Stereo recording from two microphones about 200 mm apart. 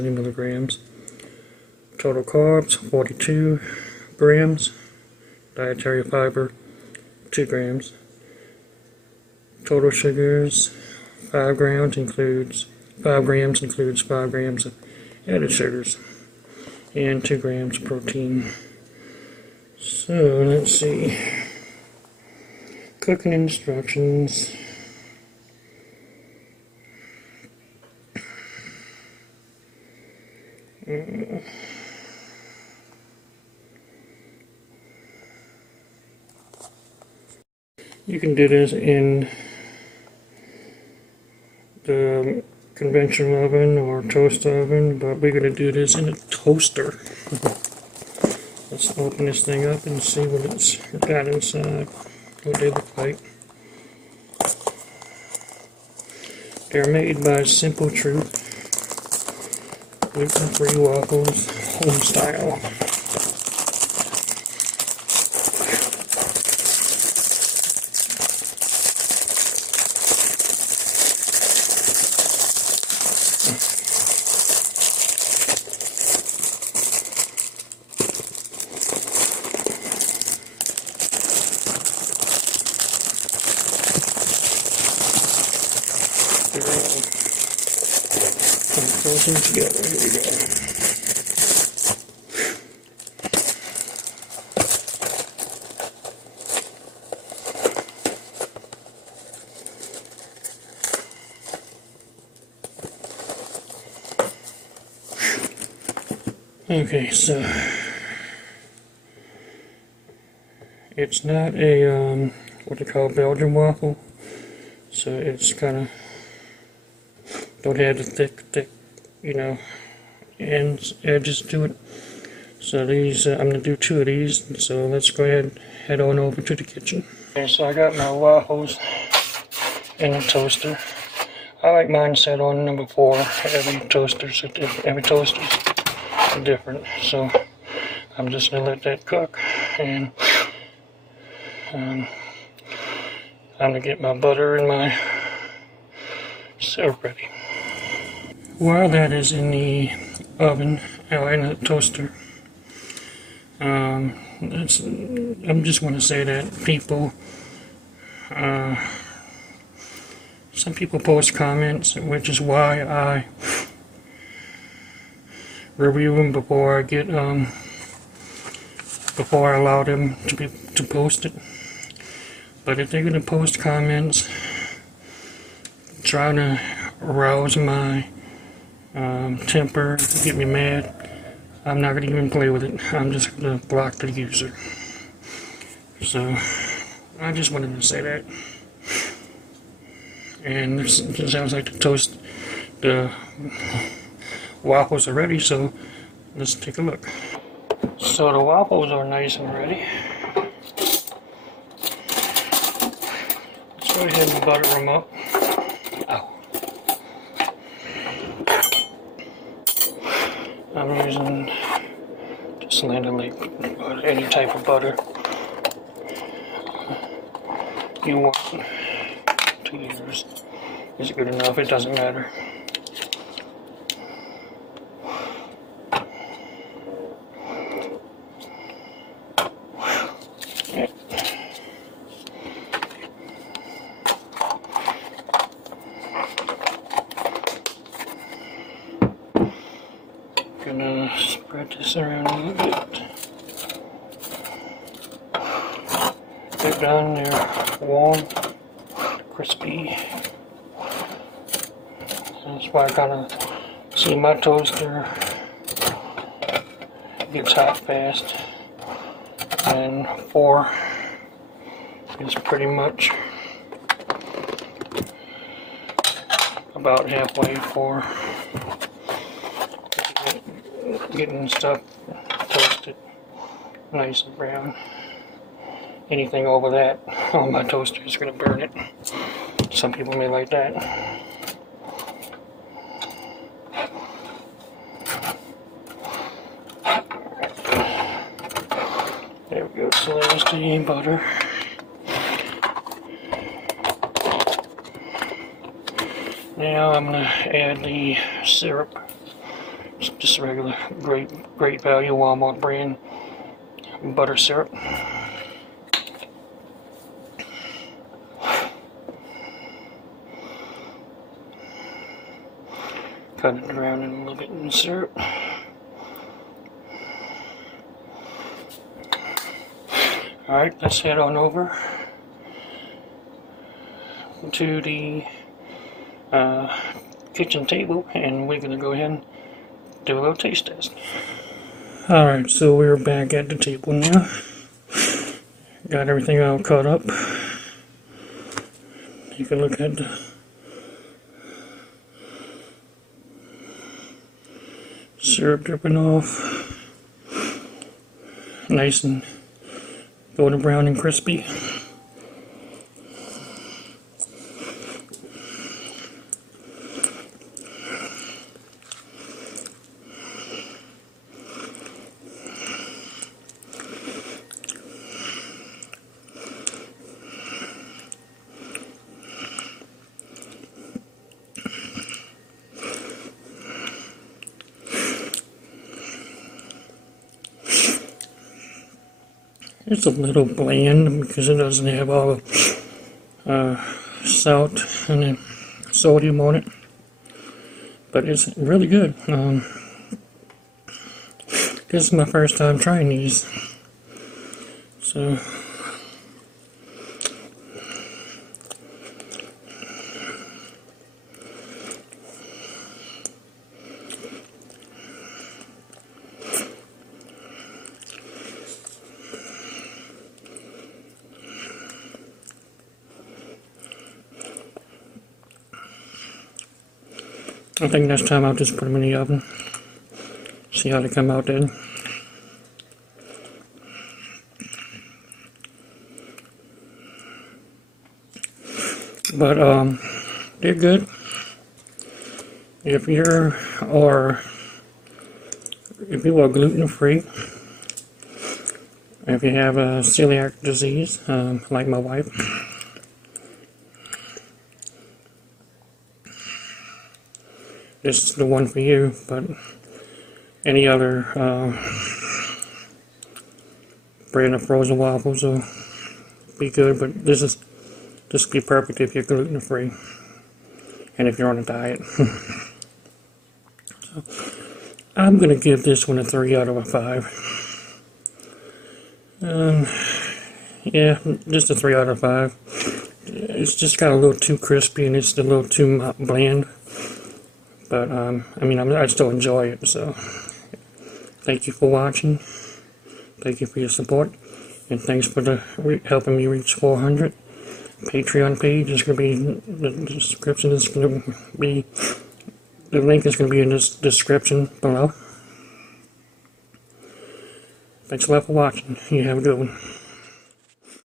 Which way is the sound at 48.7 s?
5° right (ahead or behind).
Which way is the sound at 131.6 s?
5° left (ahead or behind).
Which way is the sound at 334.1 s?
5° left (ahead or behind).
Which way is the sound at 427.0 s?
5° left (ahead or behind).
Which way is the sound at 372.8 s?
10° left (ahead or behind).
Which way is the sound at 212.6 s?
35° left (ahead or behind).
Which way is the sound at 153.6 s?
5° left (ahead or behind).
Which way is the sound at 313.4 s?
35° left (ahead or behind).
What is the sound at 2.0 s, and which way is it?
Speech, 5° left (ahead or behind).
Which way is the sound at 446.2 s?
10° left (ahead or behind).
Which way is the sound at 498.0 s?
10° left (ahead or behind).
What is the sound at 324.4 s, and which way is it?
Speech, 40° left (ahead or behind).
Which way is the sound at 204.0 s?
65° left (ahead or behind).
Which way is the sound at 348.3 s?
5° left (ahead or behind).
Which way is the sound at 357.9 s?
10° left (ahead or behind).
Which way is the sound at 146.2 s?
5° left (ahead or behind).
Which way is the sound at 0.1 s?
5° left (ahead or behind).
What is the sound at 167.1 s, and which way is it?
Speech, 5° left (ahead or behind).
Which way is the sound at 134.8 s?
10° left (ahead or behind).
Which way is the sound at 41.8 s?
5° left (ahead or behind).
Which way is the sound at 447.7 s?
10° left (ahead or behind).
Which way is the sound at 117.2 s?
Centre (ahead or behind).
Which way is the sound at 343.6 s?
5° left (ahead or behind).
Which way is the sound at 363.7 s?
5° left (ahead or behind).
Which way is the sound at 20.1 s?
5° left (ahead or behind).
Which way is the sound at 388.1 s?
10° left (ahead or behind).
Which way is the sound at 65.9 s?
25° left (ahead or behind).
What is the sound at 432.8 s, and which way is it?
Speech, 10° left (ahead or behind).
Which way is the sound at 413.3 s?
5° left (ahead or behind).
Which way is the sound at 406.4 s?
5° left (ahead or behind).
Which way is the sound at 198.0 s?
35° left (ahead or behind).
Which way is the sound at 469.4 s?
10° left (ahead or behind).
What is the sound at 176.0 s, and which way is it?
Speech, 5° left (ahead or behind).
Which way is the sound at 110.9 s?
Centre (ahead or behind).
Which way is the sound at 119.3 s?
Centre (ahead or behind).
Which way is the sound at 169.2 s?
5° left (ahead or behind).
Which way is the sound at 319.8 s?
35° left (ahead or behind).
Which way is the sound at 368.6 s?
5° left (ahead or behind).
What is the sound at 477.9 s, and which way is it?
Speech, 10° left (ahead or behind).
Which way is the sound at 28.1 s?
5° left (ahead or behind).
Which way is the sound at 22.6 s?
5° left (ahead or behind).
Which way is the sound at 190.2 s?
5° left (ahead or behind).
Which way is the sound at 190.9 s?
5° left (ahead or behind).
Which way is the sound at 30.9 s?
5° left (ahead or behind).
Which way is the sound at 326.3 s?
35° left (ahead or behind).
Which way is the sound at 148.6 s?
5° left (ahead or behind).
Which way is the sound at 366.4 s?
10° left (ahead or behind).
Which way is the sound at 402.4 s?
5° left (ahead or behind).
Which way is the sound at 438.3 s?
10° left (ahead or behind).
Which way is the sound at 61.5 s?
Centre (ahead or behind).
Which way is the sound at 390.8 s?
10° left (ahead or behind).